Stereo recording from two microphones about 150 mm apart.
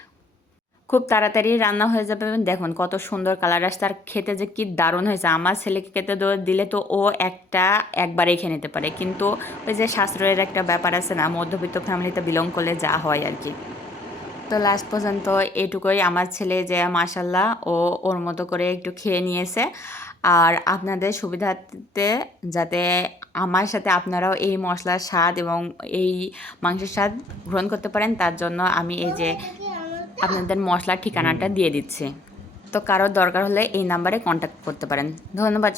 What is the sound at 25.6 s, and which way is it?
A woman's voice, 10° left (ahead or behind).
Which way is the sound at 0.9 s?
15° left (ahead or behind).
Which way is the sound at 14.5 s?
25° left (ahead or behind).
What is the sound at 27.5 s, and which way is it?
A woman's voice, 10° left (ahead or behind).